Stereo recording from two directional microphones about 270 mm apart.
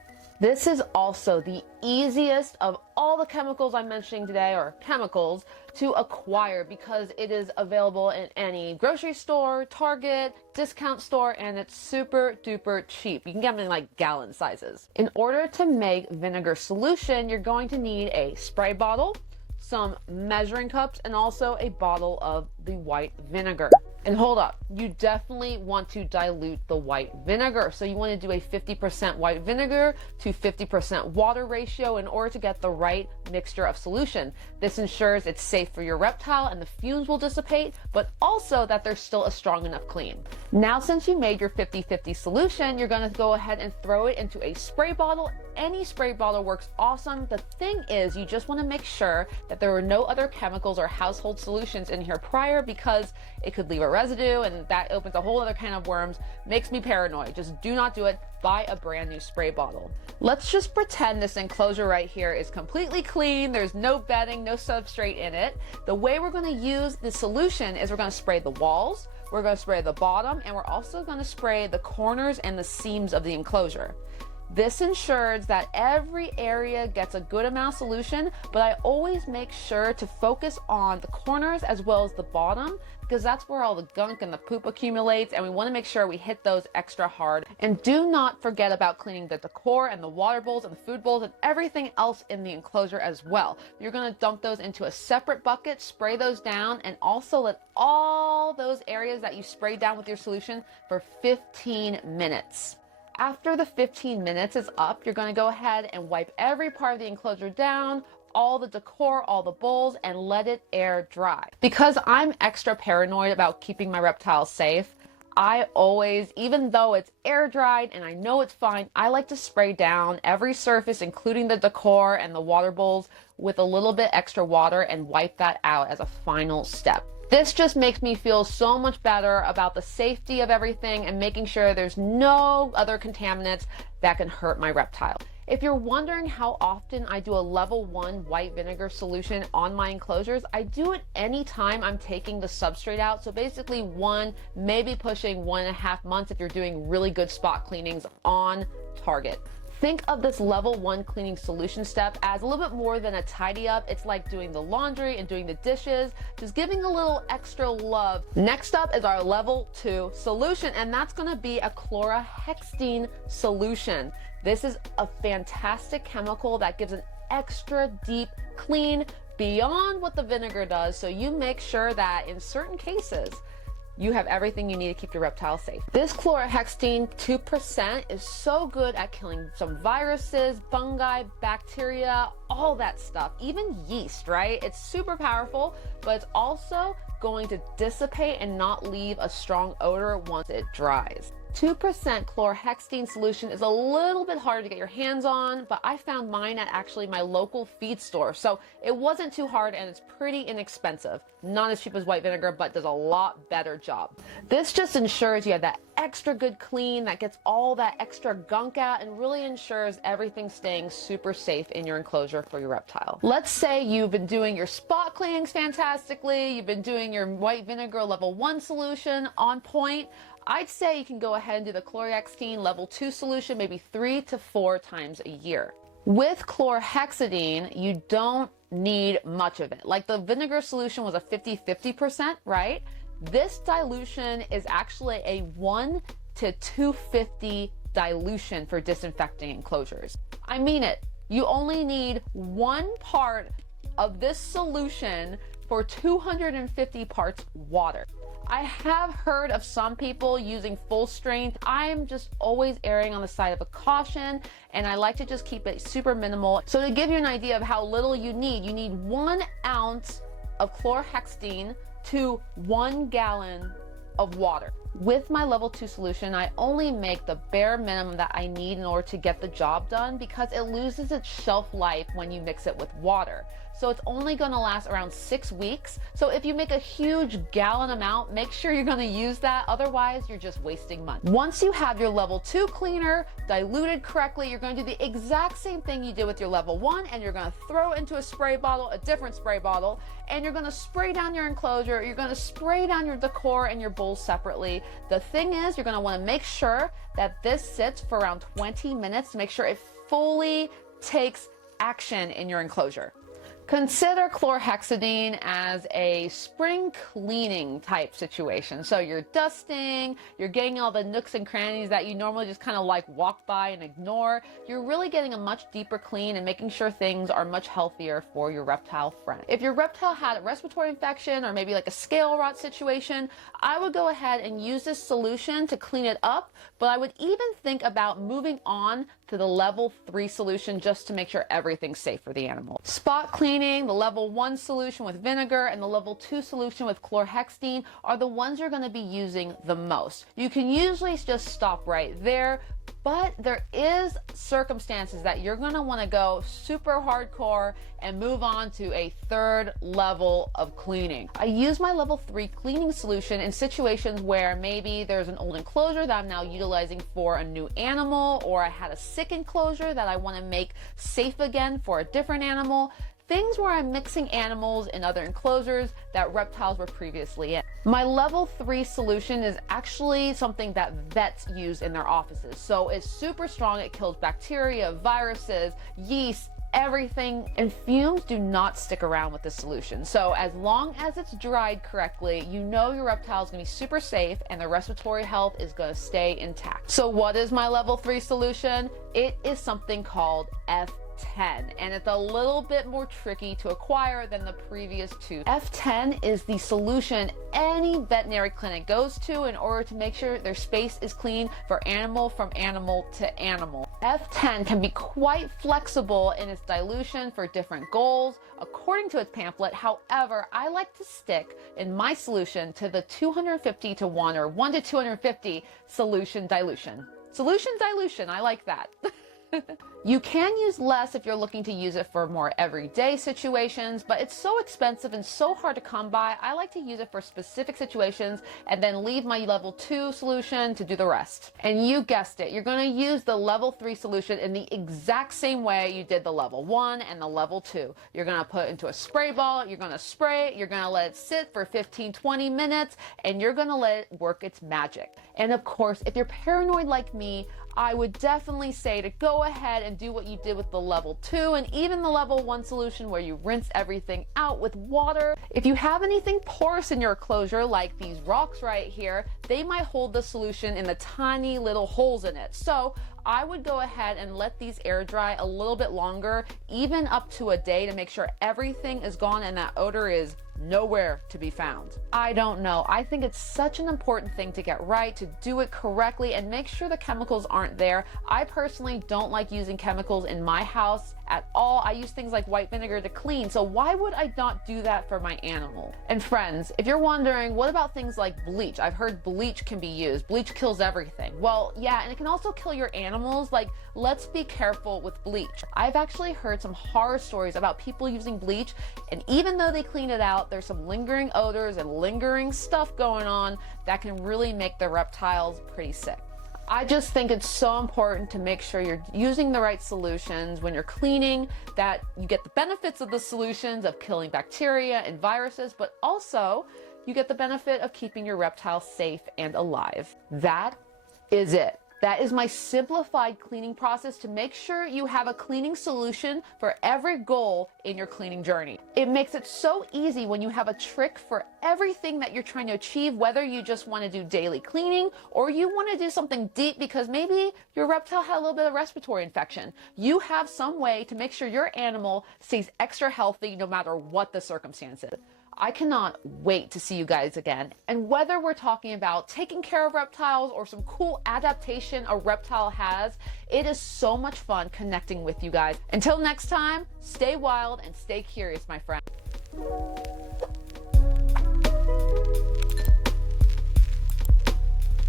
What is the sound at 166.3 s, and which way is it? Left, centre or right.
A woman's voice, right.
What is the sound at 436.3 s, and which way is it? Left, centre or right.
Speech, right.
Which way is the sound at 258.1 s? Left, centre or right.
Centre.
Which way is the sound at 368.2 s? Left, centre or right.
Right.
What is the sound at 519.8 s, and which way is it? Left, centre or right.
A woman's voice, centre.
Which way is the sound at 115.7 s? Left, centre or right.
Right.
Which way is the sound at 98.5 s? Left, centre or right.
Centre.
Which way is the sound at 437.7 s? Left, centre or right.
Centre.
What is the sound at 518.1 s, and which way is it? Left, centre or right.
A woman's voice, centre.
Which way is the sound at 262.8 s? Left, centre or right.
Centre.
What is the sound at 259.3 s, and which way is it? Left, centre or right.
A woman's voice, centre.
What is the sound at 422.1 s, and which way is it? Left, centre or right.
Speech, centre.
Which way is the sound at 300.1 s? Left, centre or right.
Centre.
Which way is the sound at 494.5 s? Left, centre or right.
Centre.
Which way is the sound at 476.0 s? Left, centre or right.
Centre.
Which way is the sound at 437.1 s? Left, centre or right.
Right.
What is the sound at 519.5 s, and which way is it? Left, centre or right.
Speech, right.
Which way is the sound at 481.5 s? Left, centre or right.
Right.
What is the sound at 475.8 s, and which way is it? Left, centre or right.
Speech, centre.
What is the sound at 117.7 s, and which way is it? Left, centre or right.
A woman's voice, centre.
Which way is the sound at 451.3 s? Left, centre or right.
Centre.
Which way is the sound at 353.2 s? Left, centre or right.
Centre.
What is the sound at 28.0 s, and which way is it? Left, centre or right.
A woman's voice, centre.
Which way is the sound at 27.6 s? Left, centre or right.
Centre.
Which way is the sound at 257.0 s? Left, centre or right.
Centre.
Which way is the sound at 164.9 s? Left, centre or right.
Centre.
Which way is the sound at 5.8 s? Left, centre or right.
Centre.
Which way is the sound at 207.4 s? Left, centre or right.
Right.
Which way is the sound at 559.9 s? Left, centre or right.
Centre.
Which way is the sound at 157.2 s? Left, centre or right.
Centre.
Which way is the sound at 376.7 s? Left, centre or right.
Centre.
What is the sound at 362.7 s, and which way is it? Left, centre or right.
Speech, right.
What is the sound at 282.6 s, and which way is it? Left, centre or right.
A woman's voice, centre.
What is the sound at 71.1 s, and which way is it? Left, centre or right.
A woman's voice, centre.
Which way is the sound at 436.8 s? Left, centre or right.
Centre.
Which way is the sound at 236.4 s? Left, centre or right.
Centre.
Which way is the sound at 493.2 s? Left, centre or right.
Right.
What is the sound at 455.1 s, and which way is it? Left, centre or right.
Speech, centre.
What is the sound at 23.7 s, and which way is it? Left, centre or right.
A woman's voice, centre.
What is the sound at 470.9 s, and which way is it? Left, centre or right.
A woman's voice, centre.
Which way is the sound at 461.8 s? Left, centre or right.
Right.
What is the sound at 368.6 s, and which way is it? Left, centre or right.
A woman's voice, centre.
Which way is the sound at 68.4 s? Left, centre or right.
Right.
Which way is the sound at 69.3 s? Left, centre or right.
Centre.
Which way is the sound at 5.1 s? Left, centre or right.
Right.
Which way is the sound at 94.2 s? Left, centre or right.
Centre.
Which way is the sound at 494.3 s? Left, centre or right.
Centre.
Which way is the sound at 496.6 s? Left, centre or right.
Centre.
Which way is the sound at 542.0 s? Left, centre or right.
Right.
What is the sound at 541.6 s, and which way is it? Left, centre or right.
A woman's voice, centre.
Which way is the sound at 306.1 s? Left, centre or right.
Centre.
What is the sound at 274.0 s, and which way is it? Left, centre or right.
Speech, right.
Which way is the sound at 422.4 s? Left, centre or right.
Centre.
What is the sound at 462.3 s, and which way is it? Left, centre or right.
Speech, centre.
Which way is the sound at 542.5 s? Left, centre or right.
Centre.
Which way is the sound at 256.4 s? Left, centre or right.
Right.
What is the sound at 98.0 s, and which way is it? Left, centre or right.
Speech, centre.